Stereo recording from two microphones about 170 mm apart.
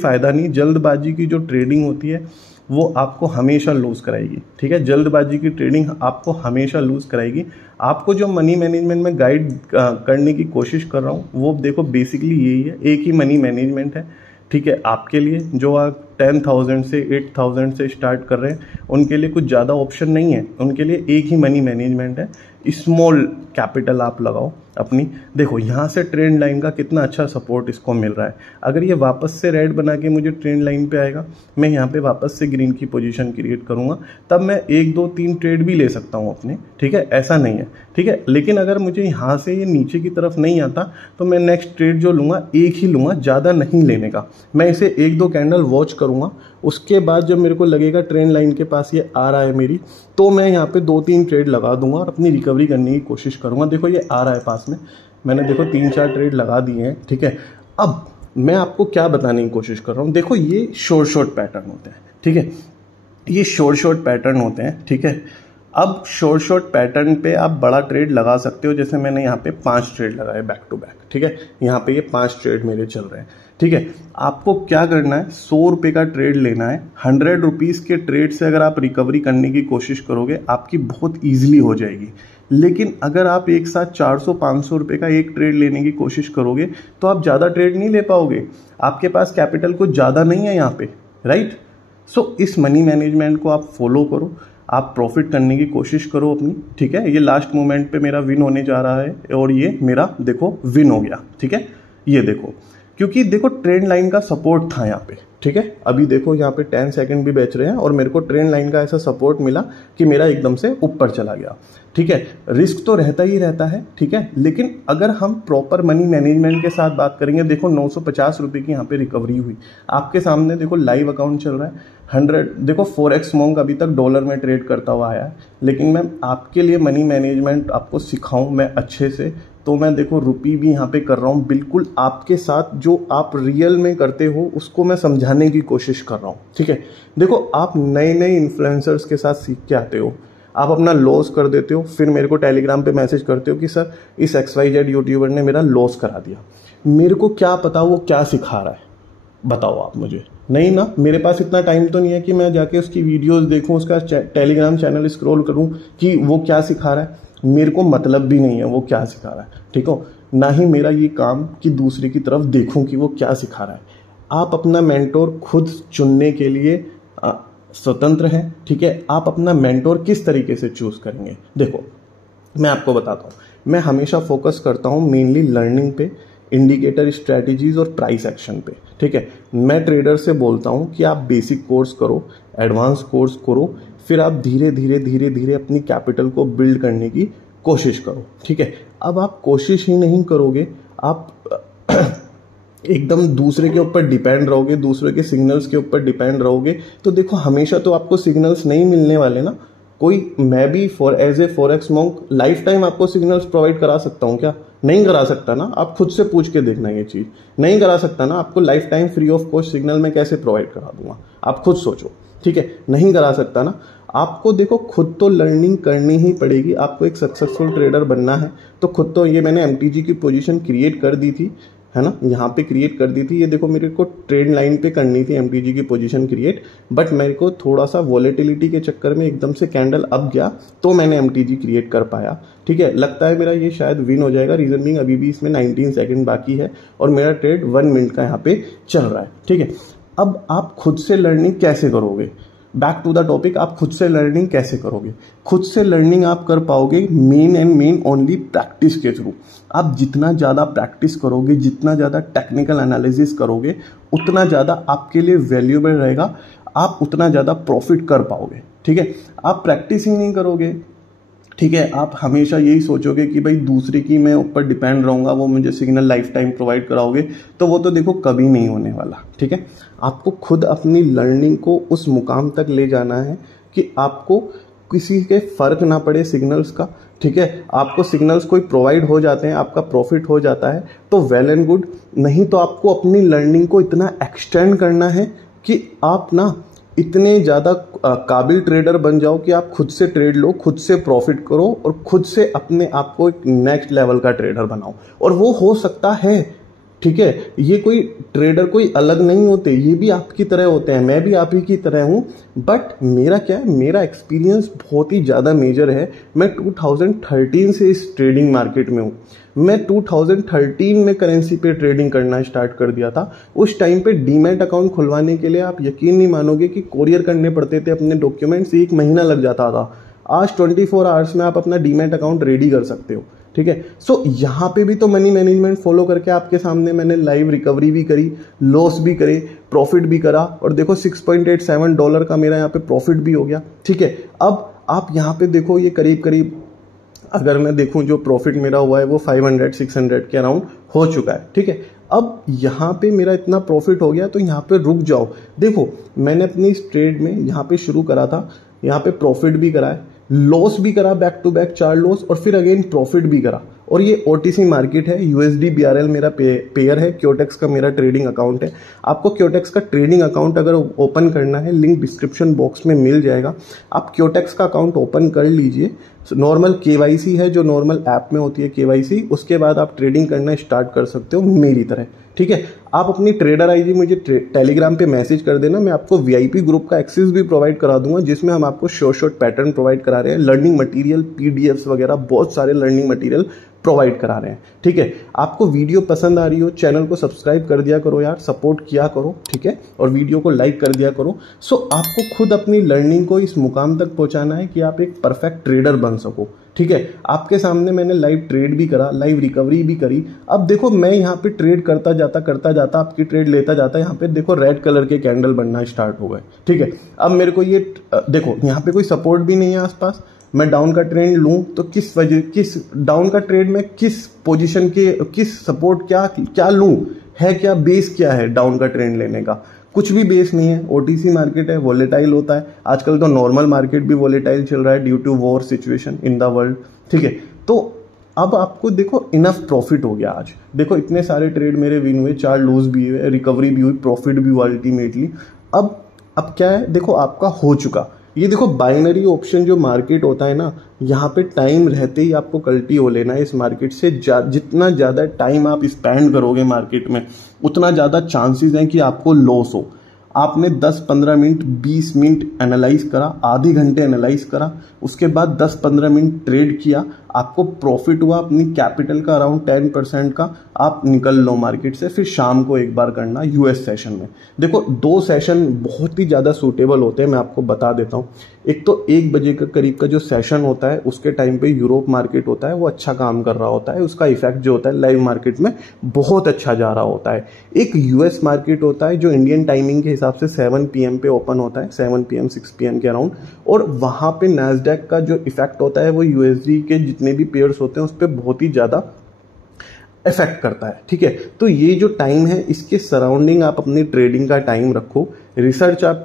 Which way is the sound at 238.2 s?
30° left (ahead or behind).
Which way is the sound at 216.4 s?
40° left (ahead or behind).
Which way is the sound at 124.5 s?
25° left (ahead or behind).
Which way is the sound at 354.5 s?
25° left (ahead or behind).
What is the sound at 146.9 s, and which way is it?
Speech, 30° left (ahead or behind).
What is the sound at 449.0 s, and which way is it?
Speech, 25° left (ahead or behind).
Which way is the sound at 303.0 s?
10° left (ahead or behind).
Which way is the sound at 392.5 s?
30° left (ahead or behind).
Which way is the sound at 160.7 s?
25° left (ahead or behind).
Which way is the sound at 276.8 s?
25° left (ahead or behind).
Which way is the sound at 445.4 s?
30° left (ahead or behind).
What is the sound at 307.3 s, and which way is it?
A man's voice, 20° left (ahead or behind).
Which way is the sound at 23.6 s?
10° left (ahead or behind).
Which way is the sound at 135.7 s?
20° left (ahead or behind).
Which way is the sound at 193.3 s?
35° left (ahead or behind).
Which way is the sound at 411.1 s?
15° left (ahead or behind).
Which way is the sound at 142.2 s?
10° left (ahead or behind).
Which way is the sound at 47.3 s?
30° left (ahead or behind).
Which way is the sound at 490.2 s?
20° left (ahead or behind).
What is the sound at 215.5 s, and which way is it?
Speech, 20° left (ahead or behind).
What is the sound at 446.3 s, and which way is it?
Speech, 25° left (ahead or behind).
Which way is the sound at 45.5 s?
30° left (ahead or behind).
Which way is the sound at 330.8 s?
15° left (ahead or behind).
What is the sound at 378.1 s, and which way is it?
A man's voice, 15° left (ahead or behind).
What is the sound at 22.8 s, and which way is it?
A man's voice, 5° right (ahead or behind).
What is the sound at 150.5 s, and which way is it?
Speech, 40° left (ahead or behind).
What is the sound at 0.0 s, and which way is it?
A man's voice, 10° left (ahead or behind).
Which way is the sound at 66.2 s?
15° left (ahead or behind).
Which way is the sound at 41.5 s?
10° left (ahead or behind).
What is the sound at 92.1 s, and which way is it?
Speech, 10° left (ahead or behind).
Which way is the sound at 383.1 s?
20° left (ahead or behind).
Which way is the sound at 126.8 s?
10° left (ahead or behind).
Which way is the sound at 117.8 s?
20° left (ahead or behind).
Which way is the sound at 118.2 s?
20° left (ahead or behind).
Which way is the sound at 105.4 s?
25° left (ahead or behind).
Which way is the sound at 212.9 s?
35° left (ahead or behind).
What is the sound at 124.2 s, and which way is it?
Speech, 10° left (ahead or behind).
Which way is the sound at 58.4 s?
25° left (ahead or behind).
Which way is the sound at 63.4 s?
20° left (ahead or behind).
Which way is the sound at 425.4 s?
25° left (ahead or behind).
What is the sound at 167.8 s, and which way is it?
Speech, 35° left (ahead or behind).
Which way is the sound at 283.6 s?
10° left (ahead or behind).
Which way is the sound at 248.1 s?
25° left (ahead or behind).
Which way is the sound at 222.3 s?
35° left (ahead or behind).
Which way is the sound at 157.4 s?
15° left (ahead or behind).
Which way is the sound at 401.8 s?
20° left (ahead or behind).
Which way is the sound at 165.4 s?
50° left (ahead or behind).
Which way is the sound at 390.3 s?
35° left (ahead or behind).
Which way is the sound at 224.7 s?
25° left (ahead or behind).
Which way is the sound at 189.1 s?
25° left (ahead or behind).